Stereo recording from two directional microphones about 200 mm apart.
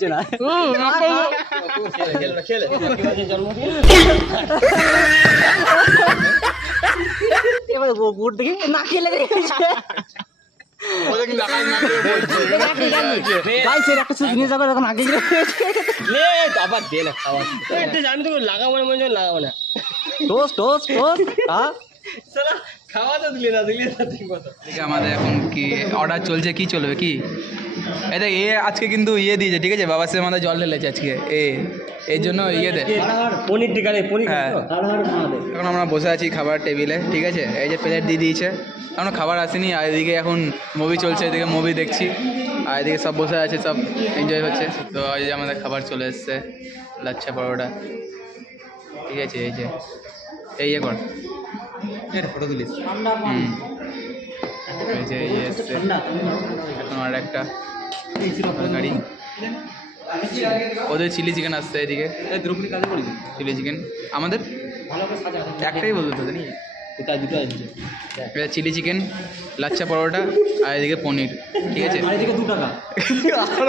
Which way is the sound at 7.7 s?
20° left (ahead or behind).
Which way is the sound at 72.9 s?
5° left (ahead or behind).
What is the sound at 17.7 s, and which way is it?
Speech, 45° right (ahead or behind).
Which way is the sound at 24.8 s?
Centre (ahead or behind).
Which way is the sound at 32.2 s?
25° right (ahead or behind).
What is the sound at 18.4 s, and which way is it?
Speech, 45° right (ahead or behind).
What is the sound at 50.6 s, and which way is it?
A man's voice, 5° left (ahead or behind).